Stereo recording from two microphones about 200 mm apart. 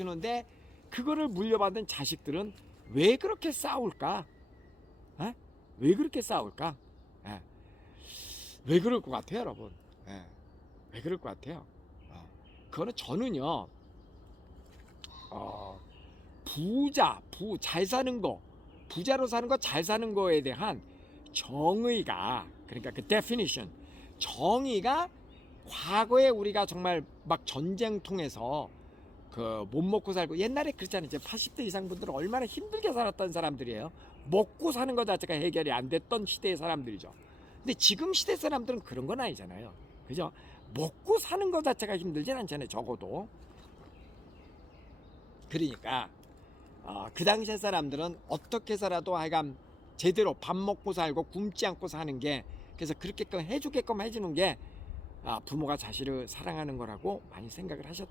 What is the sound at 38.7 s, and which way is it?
Speech, 5° right (ahead or behind).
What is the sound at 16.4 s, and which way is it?
Speech, 10° right (ahead or behind).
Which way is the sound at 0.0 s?
Centre (ahead or behind).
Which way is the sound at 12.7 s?
Centre (ahead or behind).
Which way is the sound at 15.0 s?
5° right (ahead or behind).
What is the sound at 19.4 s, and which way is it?
Speech, 5° right (ahead or behind).